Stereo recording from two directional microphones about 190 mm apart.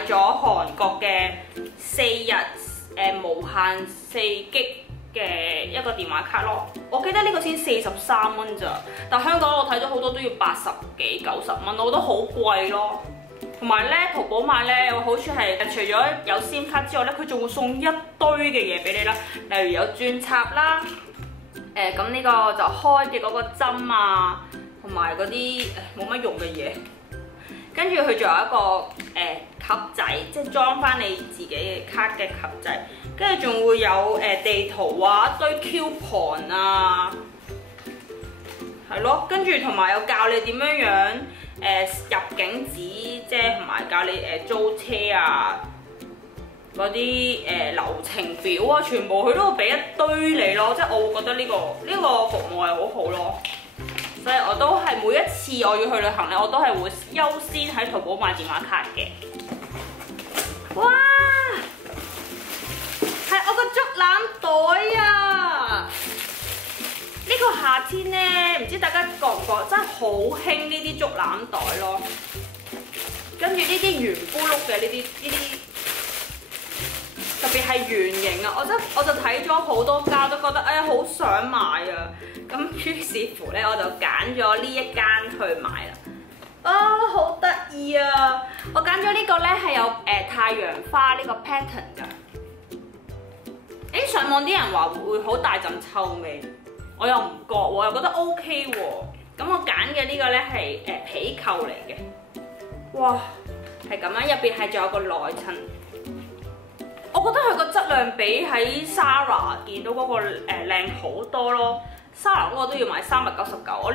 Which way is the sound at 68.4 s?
5° right (ahead or behind).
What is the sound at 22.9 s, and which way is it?
Speech, 10° right (ahead or behind).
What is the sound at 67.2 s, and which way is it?
Speech, 10° right (ahead or behind).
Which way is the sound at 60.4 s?
5° right (ahead or behind).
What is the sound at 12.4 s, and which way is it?
A woman's voice, 5° right (ahead or behind).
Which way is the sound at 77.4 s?
10° right (ahead or behind).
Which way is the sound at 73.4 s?
5° right (ahead or behind).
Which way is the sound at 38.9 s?
5° right (ahead or behind).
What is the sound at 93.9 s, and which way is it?
A woman's voice, 5° right (ahead or behind).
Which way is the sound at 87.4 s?
5° right (ahead or behind).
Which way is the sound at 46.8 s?
5° right (ahead or behind).